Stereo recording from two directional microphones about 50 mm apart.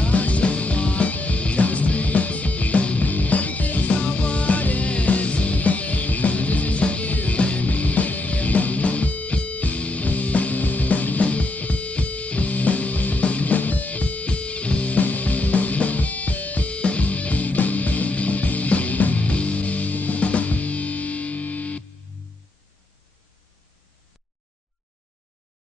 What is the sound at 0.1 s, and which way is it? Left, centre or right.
Music, left.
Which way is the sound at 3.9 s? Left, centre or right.
Left.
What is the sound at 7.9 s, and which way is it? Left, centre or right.
Music, left.